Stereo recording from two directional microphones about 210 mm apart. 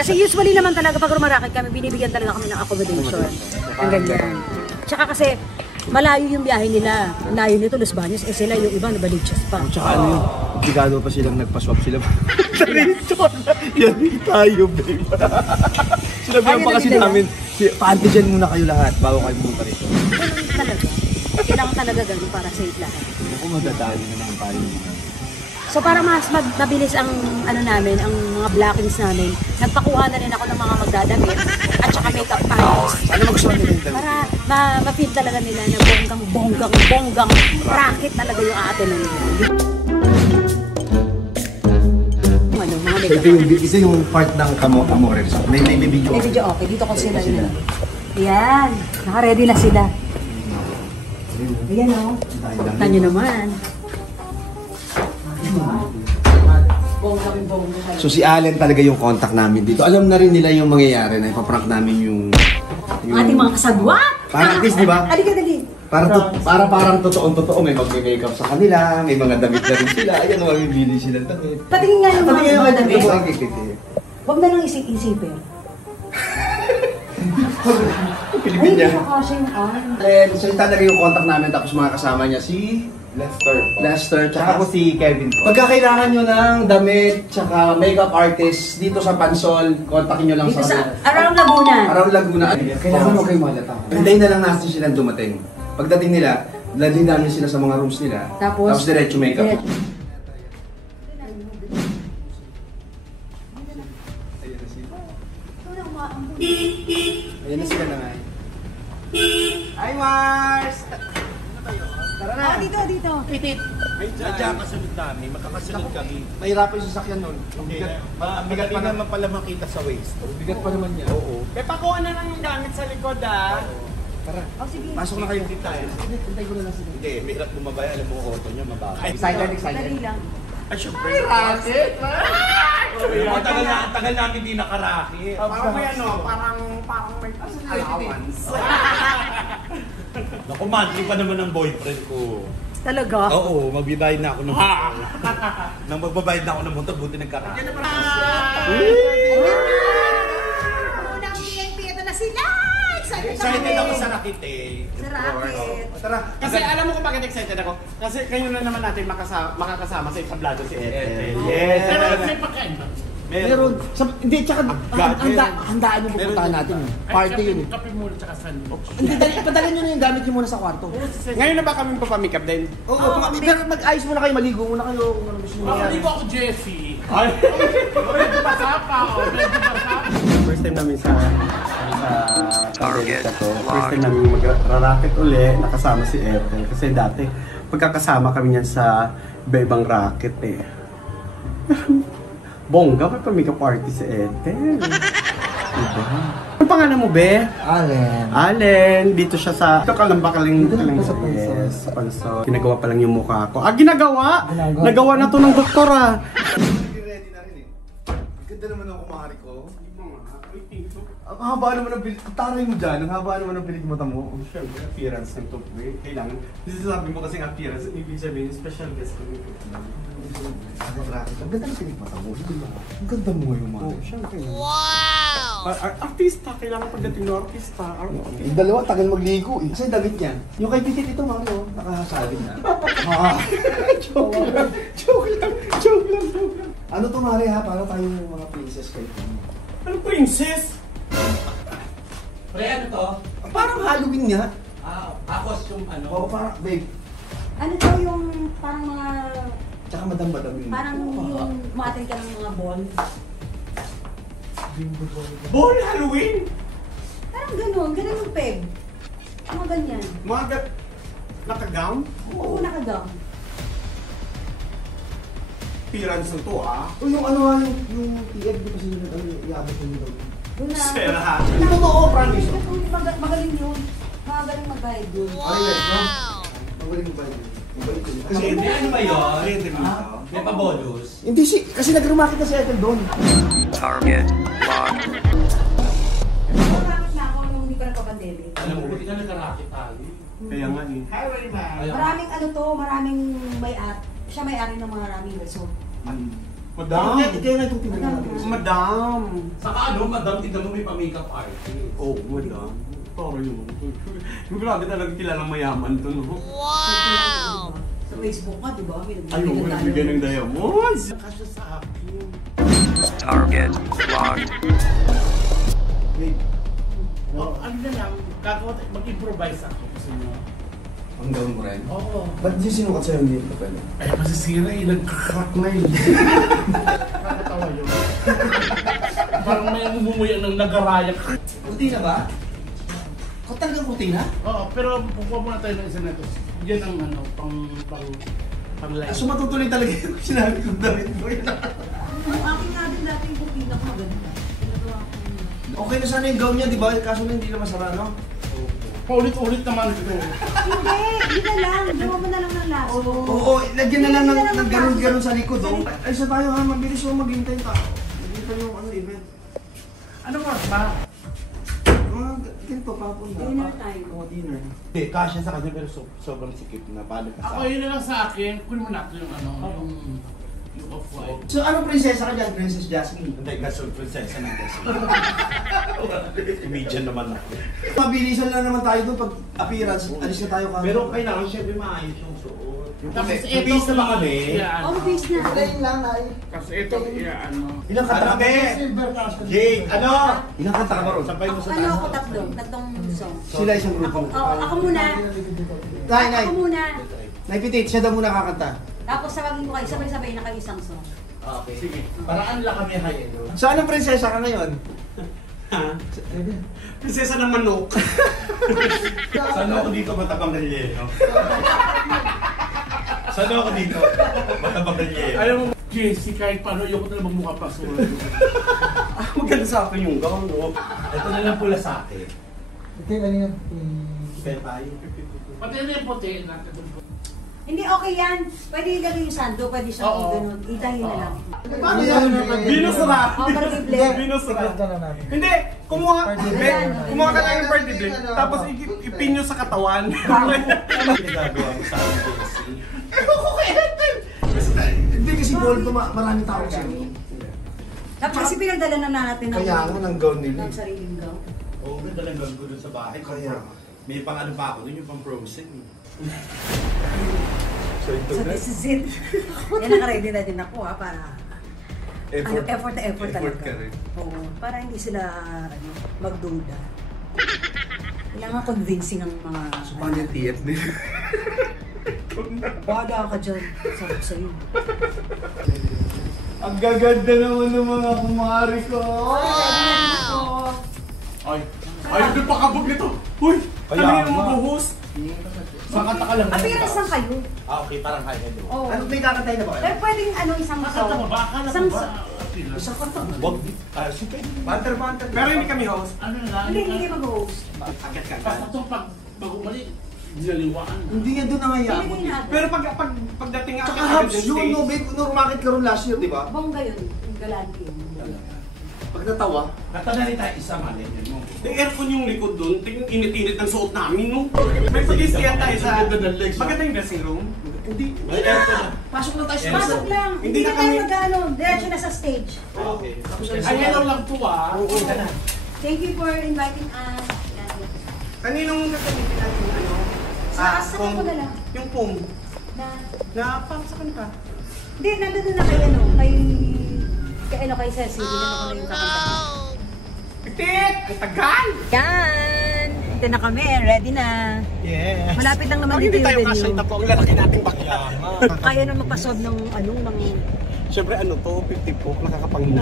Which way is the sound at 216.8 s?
Centre (ahead or behind).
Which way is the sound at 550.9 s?
20° right (ahead or behind).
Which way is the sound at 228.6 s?
Centre (ahead or behind).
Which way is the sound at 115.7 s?
Centre (ahead or behind).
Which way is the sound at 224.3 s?
Centre (ahead or behind).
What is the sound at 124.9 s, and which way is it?
A man's voice, centre (ahead or behind).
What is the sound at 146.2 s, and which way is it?
Speech, centre (ahead or behind).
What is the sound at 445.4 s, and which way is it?
Speech, centre (ahead or behind).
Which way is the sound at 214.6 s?
Centre (ahead or behind).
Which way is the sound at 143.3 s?
50° right (ahead or behind).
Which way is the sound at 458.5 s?
Centre (ahead or behind).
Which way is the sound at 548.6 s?
5° left (ahead or behind).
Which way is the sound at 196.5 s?
Centre (ahead or behind).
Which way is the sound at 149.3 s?
Centre (ahead or behind).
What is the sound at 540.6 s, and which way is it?
A woman's voice, centre (ahead or behind).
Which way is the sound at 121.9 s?
Centre (ahead or behind).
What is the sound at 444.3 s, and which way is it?
Chuckle, centre (ahead or behind).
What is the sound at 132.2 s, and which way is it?
A man's voice, centre (ahead or behind).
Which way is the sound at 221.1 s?
Centre (ahead or behind).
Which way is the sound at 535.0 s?
Centre (ahead or behind).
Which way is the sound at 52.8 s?
Centre (ahead or behind).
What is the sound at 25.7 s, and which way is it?
Speech, centre (ahead or behind).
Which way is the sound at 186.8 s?
5° right (ahead or behind).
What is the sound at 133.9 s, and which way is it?
Speech, 15° right (ahead or behind).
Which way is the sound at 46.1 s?
Centre (ahead or behind).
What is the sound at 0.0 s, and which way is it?
A man's voice, centre (ahead or behind).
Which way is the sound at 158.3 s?
Centre (ahead or behind).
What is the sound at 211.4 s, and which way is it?
Speech, centre (ahead or behind).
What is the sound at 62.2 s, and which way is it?
Insect, centre (ahead or behind).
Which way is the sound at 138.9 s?
Centre (ahead or behind).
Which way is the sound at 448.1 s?
Centre (ahead or behind).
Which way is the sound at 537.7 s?
Centre (ahead or behind).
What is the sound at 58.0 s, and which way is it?
A man's voice, centre (ahead or behind).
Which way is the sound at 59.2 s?
25° left (ahead or behind).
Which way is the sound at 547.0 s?
10° right (ahead or behind).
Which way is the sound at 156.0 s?
Centre (ahead or behind).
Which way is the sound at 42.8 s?
Centre (ahead or behind).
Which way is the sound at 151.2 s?
Centre (ahead or behind).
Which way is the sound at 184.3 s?
Centre (ahead or behind).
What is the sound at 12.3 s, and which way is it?
A man's voice, centre (ahead or behind).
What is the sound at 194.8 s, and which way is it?
Goat, centre (ahead or behind).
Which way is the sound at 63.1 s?
Centre (ahead or behind).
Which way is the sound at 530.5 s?
Centre (ahead or behind).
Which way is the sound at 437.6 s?
Centre (ahead or behind).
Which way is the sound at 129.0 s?
Centre (ahead or behind).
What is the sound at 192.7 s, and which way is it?
Speech, 5° right (ahead or behind).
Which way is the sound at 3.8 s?
Centre (ahead or behind).